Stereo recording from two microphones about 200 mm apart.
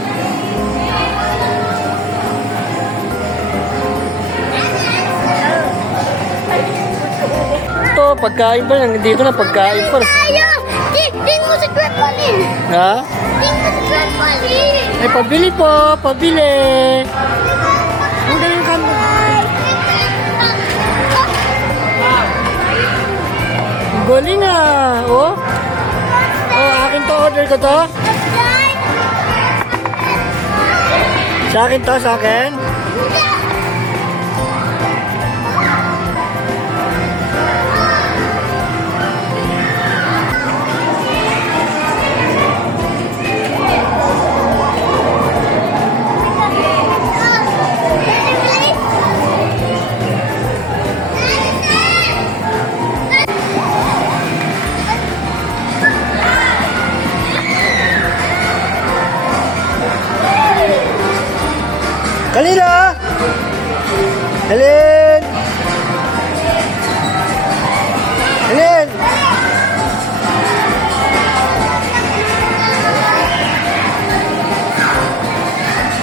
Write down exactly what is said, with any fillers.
Ito, pagkain pa lang. Dito na, pagkain pa. Tingin mo si Grandpali. Ha? Tingin mo si Grandpali. Ay, pabili po, pabili. Ang galing ka mo. Galing ah. Oh. Oh, akin to, order ko to. Sa akin to, sa akin. Kalila! Helen! Helen!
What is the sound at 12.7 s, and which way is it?
Speech, centre (ahead or behind).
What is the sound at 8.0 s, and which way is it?
A child's voice, centre (ahead or behind).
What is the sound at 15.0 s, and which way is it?
Speech, 5° left (ahead or behind).